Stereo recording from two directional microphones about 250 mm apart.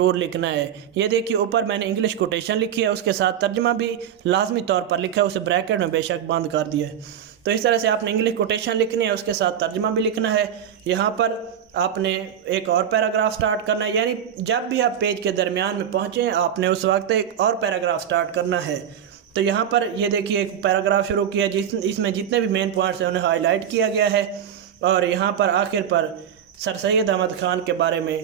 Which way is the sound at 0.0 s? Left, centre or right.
Right.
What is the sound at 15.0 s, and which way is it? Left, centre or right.
Speech, right.